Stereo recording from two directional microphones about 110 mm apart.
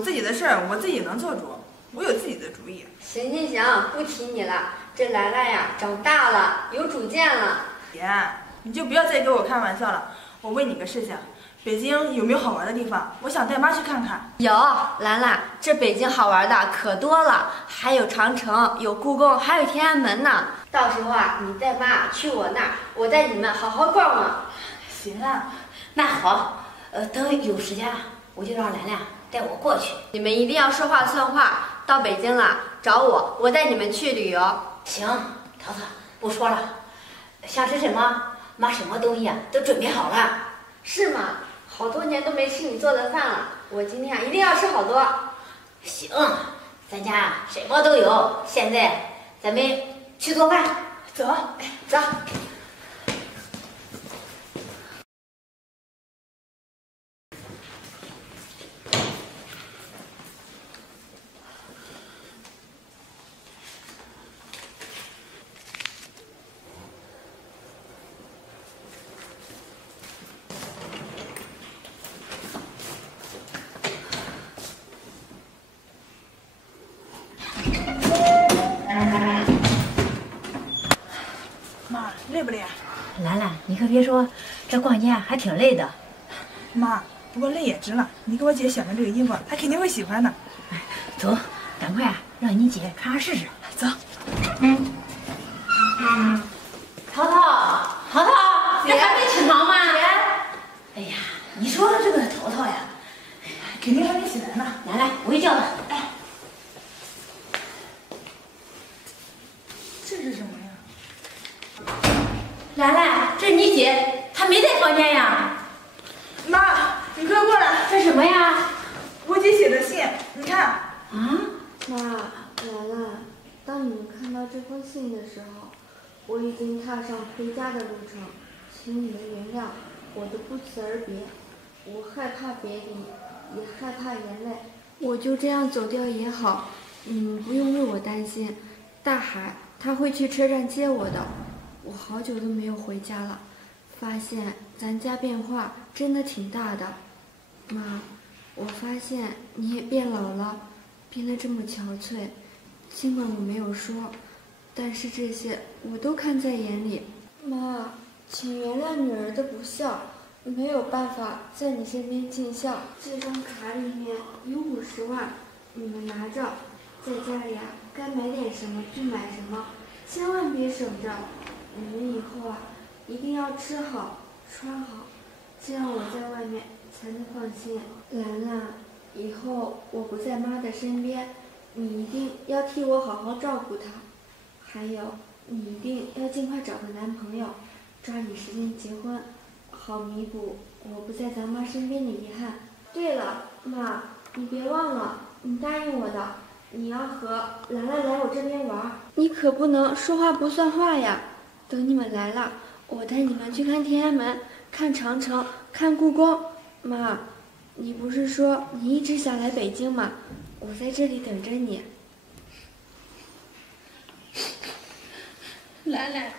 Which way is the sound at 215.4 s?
5° left (ahead or behind).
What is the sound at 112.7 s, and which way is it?
A woman's voice, centre (ahead or behind).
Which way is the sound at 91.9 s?
Centre (ahead or behind).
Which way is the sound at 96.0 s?
10° right (ahead or behind).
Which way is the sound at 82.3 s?
5° left (ahead or behind).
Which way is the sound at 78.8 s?
10° right (ahead or behind).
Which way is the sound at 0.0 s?
Centre (ahead or behind).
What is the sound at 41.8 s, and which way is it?
A woman's voice, 10° right (ahead or behind).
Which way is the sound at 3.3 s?
5° right (ahead or behind).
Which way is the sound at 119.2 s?
Centre (ahead or behind).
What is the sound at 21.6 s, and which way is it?
A woman's voice, 5° right (ahead or behind).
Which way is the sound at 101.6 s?
5° left (ahead or behind).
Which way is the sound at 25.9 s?
Centre (ahead or behind).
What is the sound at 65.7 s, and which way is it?
Bird, centre (ahead or behind).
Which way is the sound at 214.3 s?
5° left (ahead or behind).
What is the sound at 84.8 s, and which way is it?
A woman's voice, centre (ahead or behind).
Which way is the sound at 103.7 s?
Centre (ahead or behind).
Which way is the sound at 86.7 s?
Centre (ahead or behind).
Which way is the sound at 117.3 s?
Centre (ahead or behind).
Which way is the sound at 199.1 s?
45° right (ahead or behind).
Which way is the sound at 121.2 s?
Centre (ahead or behind).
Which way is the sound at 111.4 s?
Centre (ahead or behind).